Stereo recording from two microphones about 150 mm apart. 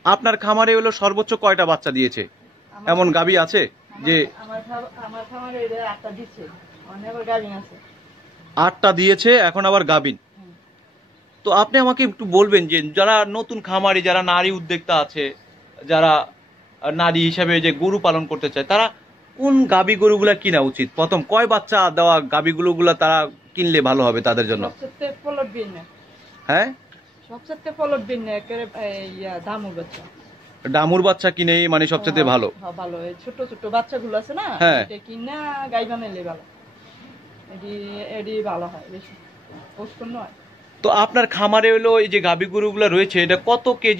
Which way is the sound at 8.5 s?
30° right (ahead or behind).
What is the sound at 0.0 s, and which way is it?
A man's voice, 25° right (ahead or behind).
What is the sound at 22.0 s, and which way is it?
A man's voice, 15° right (ahead or behind).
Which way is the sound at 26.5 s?
20° right (ahead or behind).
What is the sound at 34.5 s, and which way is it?
Speech, 30° right (ahead or behind).